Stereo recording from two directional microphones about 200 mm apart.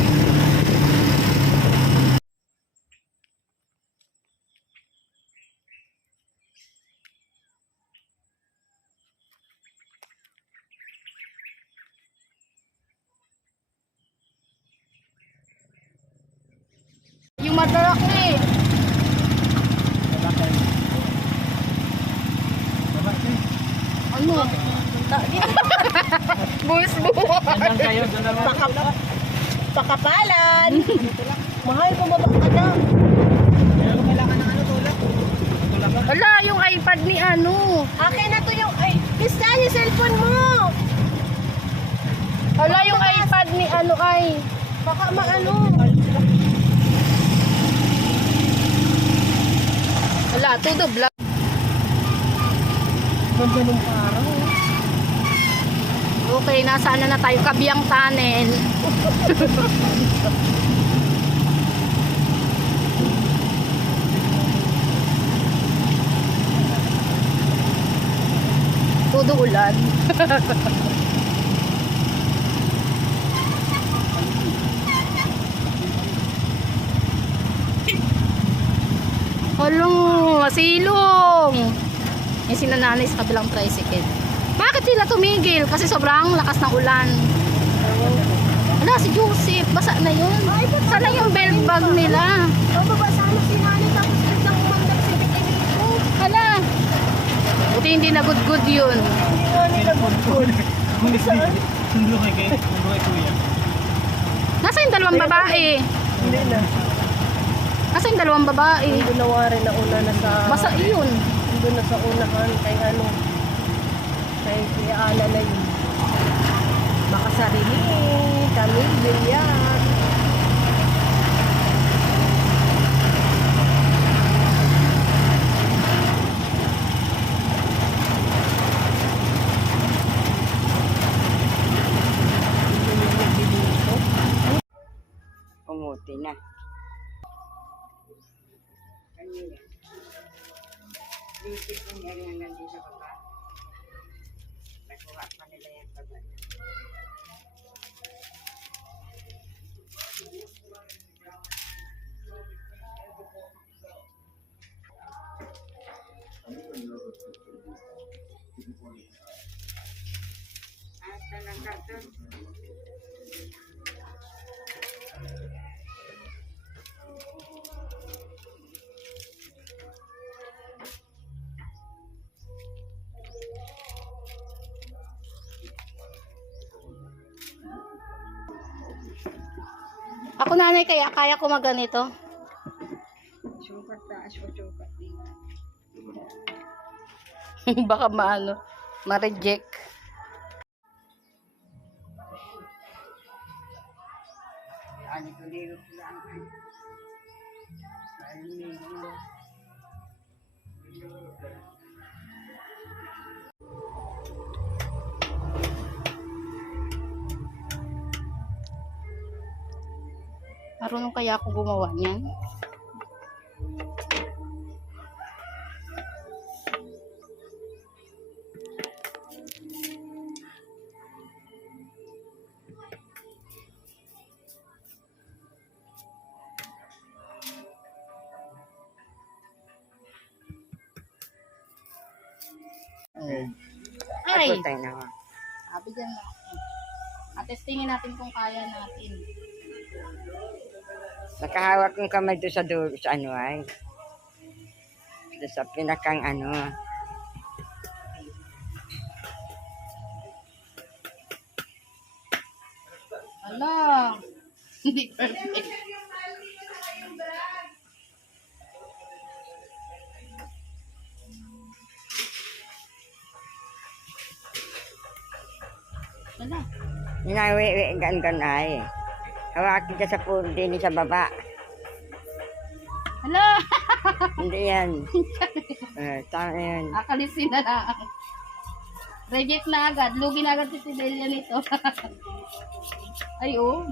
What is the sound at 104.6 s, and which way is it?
Speech, 5° right (ahead or behind).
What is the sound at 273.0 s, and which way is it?
Giggle, 20° left (ahead or behind).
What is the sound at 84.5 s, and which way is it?
Speech, 5° right (ahead or behind).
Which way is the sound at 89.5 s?
Centre (ahead or behind).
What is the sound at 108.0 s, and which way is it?
Speech, centre (ahead or behind).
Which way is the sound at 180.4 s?
15° left (ahead or behind).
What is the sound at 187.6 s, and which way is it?
A woman's voice, 5° left (ahead or behind).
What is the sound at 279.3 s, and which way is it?
A woman's voice, 25° left (ahead or behind).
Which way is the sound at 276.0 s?
5° left (ahead or behind).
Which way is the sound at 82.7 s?
Centre (ahead or behind).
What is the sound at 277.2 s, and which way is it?
A woman's voice, 25° left (ahead or behind).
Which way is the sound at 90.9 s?
Centre (ahead or behind).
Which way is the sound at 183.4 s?
25° left (ahead or behind).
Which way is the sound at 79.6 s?
Centre (ahead or behind).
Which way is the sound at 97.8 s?
5° right (ahead or behind).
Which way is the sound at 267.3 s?
10° left (ahead or behind).